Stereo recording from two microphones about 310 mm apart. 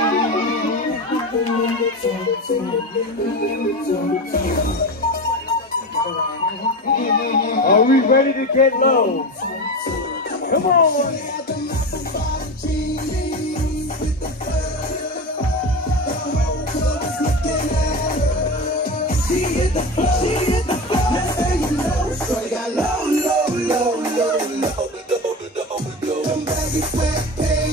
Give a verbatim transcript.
Are we ready to get low? Come on! She hit the floor, she hit the floor. Let's say you low, so you got low, low, low, low, low.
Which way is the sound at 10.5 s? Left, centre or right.
Left.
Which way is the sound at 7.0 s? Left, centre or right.
Left.